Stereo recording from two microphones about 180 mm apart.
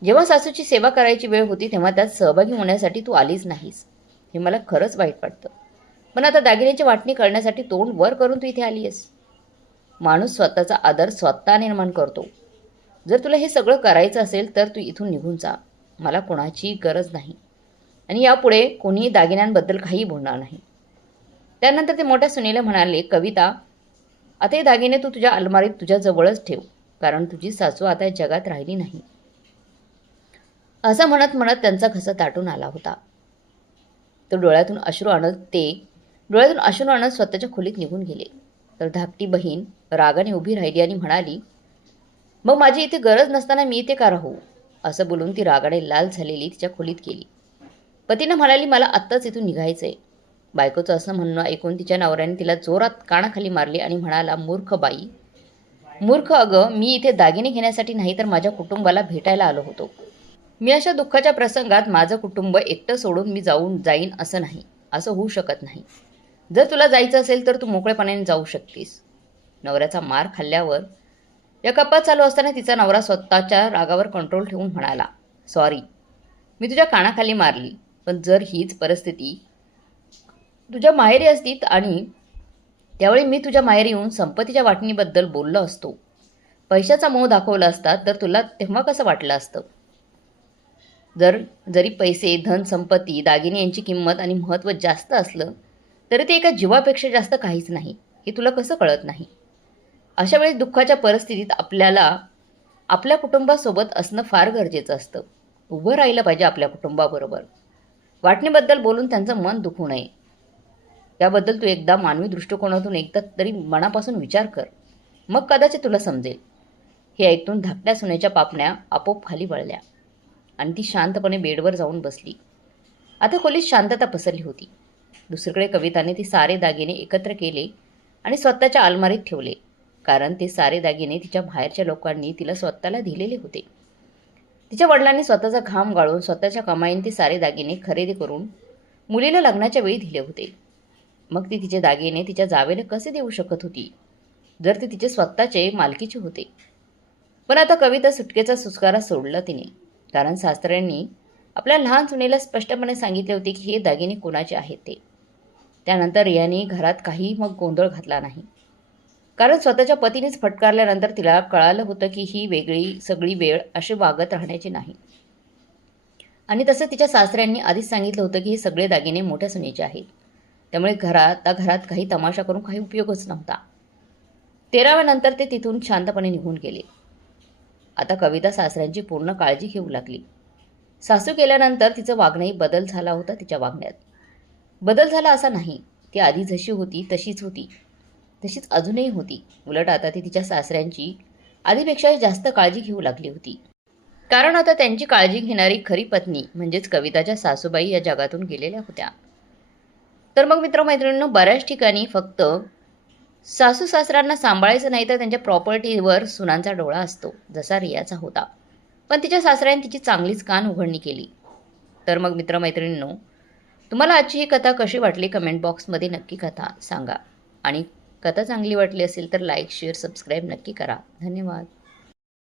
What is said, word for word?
जेव्हा सासूची सेवा करायची वेळ होती तेव्हा त्यात सहभागी होण्यासाठी तू आलीच नाहीस. हे मला खरंच वाईट वाटतं. पण आता दागिन्याची वाटणी करण्यासाठी तोंड वर करून तू इथे आली आहेस. माणूस स्वतःचा आदर स्वतः निर्माण करतो. जर तुला हे सगळं करायचं असेल तर तू इथून निघून जा. मला कोणाची गरज नाही आणि यापुढे कोणीही दागिन्यांबद्दल काही बोलणार नाही. त्यानंतर ते मोठ्या सुनेला म्हणाले, कविता, आता हे दागिने तू तुझ्या अलमारीत तुझ्याजवळच ठेव, कारण तुझी सासू आता या जगात राहिली नाही. असं म्हणत म्हणत त्यांचा घसा दाटून आला होता. तो डोळ्यातून अश्रू आणत ते डोळ्यातून अश्रू आणत स्वतःच्या खोलीत निघून गेले. तर धाकटी बहीण रागाने उभी राहिली आणि म्हणाली, मग माझी इथे गरज नसताना मी इथे का राहू? असं बोलून ती रागाने लाल झालेली तिच्या खोलीत गेली. पतीनं म्हणाली, मला आत्ताच इथून निघायचंय. बायकोचं असं म्हणणं ऐकून तिच्या नवऱ्याने तिला जोरात कानाखाली मारली आणि म्हणाला, मूर्ख बाई, मूर्ख, अगं, मी इथे दागिने घेण्यासाठी नाही तर माझ्या कुटुंबाला भेटायला आलो होतो. मी अशा दुःखाच्या प्रसंगात माझं कुटुंब एकटं सोडून मी जाऊन जाईन असं नाही. असं होऊ शकत नाही. जर तुला जायचं असेल तर तू मोकळेपणाने जाऊ शकतीस. नवऱ्याचा मार खाल्ल्यावर या कपात चालू असताना तिचा नवरा स्वतःच्या रागावर कंट्रोल ठेवून म्हणाला, सॉरी, मी तुझ्या कानाखाली मारली. पण जर हीच परिस्थिती तुझ्या माहेरी असती आणि त्यावेळी मी तुझ्या माहेरी येऊन संपत्तीच्या वाटणीबद्दल बोललो असतो, पैशाचा मोह दाखवला असता, तर तुला तेव्हा कसं वाटलं असतं? जर जरी पैसे, धन, संपत्ती, दागिने यांची किंमत आणि महत्त्व जास्त असलं तरी ते एका जीवापेक्षा जास्त काहीच नाही. हे तुला कसं कळत नाही? अशा वेळेस दुःखाच्या परिस्थितीत आपल्याला आपल्या कुटुंबासोबत असणं फार गरजेचं असतं. उभं राहिलं पाहिजे आपल्या कुटुंबाबरोबर. वाटणीबद्दल बोलून त्यांचं मन दुखू नये. त्याबद्दल तू एकदा मानवी दृष्टिकोनातून एकदा तरी मनापासून विचार कर. मग कदाचित तुला समजेल. हे ऐकून धाकट्या सुनेच्या पापण्या आपोआप खाली वळल्या आणि ती शांतपणे बेडवर जाऊन बसली. आता खोलीत शांतता पसरली होती. दुसरीकडे कविताने ती सारे दागिने एकत्र केले आणि स्वतःच्या अलमारीत ठेवले, कारण ते सारे दागिने तिच्या बाहेरच्या लोकांनी तिला स्वतःला दिलेले होते. तिच्या वडिलांनी स्वतःचा घाम गाळून स्वतःच्या कमाईने ते सारे दागिने खरेदी करून मुलीला लग्नाच्या वेळी दिले होते. मग ती तिचे दागिने तिच्या जावेला कसे देऊ शकत होती जर ते तिचे स्वतःचे मालकीचे होते? पण आता कविता सुटकेचा सुस्कारा सोडला तिने, कारण सासऱ्यांनी आपल्या लहान सुनेला स्पष्टपणे सांगितले होते की हे दागिने कोणाचे आहेत ते. त्यानंतर रियाने घरात काही मग गोंधळ घातला नाही, कारण स्वतःच्या पतीनेच फटकारल्यानंतर तिला कळालं होतं की ही वेगळी सगळी वेळ अशी वागत राहण्याची नाही. आणि तसं तिच्या सासऱ्यांनी आधीच सांगितलं होतं की हे सगळे दागिने मोठ्या सुनेचे आहेत. त्यामुळे घरात त्या घरात काही तमाशा करून काही उपयोगच नव्हता. तेराव्यानंतर ते तिथून शांतपणे निघून गेले. आता कविता सासऱ्यांची पूर्ण काळजी घेऊ लागली. सासू गेल्यानंतर तिचं वागणंही बदल झाला होता. तिच्या वागण्यात बदल झाला असा नाही, ती आधी जशी होती तशीच होती, तशीच अजूनही होती. उलट आता ती तिच्या सासऱ्यांची आधीपेक्षा जास्त काळजी घेऊ लागली होती, कारण आता त्यांची काळजी घेणारी खरी पत्नी म्हणजेच कविताच्या सासूबाई या जगातून गेलेल्या होत्या. तर मग मित्रमैत्रिणींनो, बऱ्याच ठिकाणी फक्त सासू सासऱ्यांना सांभाळायचं नाही तर त्यांच्या प्रॉपर्टीवर सुनांचा डोळा असतो, जसा रियाचा होता. पण तिच्या सासऱ्याने तिची चांगलीच कान उघडणी केली. तर मग मित्रमैत्रिणींनो, तुम्हाला आजची ही कथा कशी वाटली कमेंट बॉक्समध्ये नक्की कथा सांगा. आणि कथा चांगली वाटली असेल तर लाईक, शेअर, सबस्क्राईब नक्की करा. धन्यवाद.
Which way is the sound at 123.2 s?
10° right (ahead or behind).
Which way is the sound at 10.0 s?
5° right (ahead or behind).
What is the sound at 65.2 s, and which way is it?
A woman's voice, 5° right (ahead or behind).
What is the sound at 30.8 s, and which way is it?
A woman's voice, 5° right (ahead or behind).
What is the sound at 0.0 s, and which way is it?
A woman's voice, 5° right (ahead or behind).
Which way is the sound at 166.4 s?
15° right (ahead or behind).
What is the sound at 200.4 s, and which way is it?
A woman's voice, 5° right (ahead or behind).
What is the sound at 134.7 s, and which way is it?
A woman's voice, 10° right (ahead or behind).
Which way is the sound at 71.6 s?
5° right (ahead or behind).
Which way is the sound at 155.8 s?
15° right (ahead or behind).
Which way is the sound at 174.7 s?
15° right (ahead or behind).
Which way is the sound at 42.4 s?
5° right (ahead or behind).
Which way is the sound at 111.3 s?
10° right (ahead or behind).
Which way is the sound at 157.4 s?
35° right (ahead or behind).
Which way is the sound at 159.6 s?
15° right (ahead or behind).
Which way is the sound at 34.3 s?
5° right (ahead or behind).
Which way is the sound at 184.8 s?
15° right (ahead or behind).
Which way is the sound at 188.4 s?
15° right (ahead or behind).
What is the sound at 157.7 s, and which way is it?
Speech, 15° right (ahead or behind).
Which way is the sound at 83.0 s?
5° right (ahead or behind).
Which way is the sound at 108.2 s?
10° right (ahead or behind).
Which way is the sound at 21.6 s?
5° right (ahead or behind).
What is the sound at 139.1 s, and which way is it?
A woman's voice, 10° right (ahead or behind).